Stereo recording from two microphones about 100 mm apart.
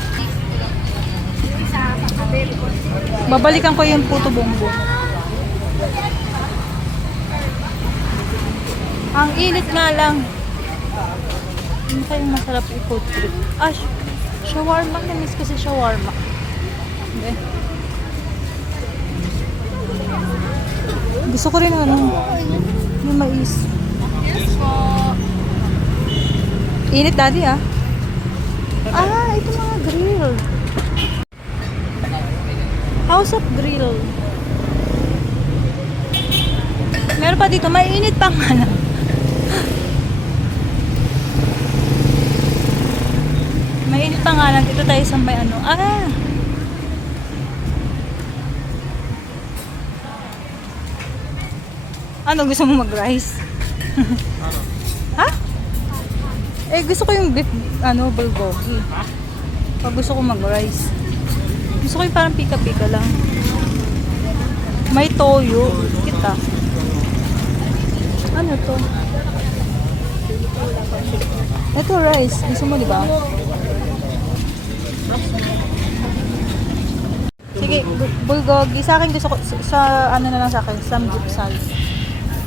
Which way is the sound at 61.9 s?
Centre (ahead or behind).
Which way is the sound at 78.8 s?
35° right (ahead or behind).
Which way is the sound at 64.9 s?
Centre (ahead or behind).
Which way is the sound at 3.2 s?
Centre (ahead or behind).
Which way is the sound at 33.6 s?
25° left (ahead or behind).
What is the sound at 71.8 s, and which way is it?
Speech, 40° right (ahead or behind).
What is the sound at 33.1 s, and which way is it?
Speech, 40° left (ahead or behind).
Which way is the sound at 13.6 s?
5° right (ahead or behind).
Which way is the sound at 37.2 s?
Centre (ahead or behind).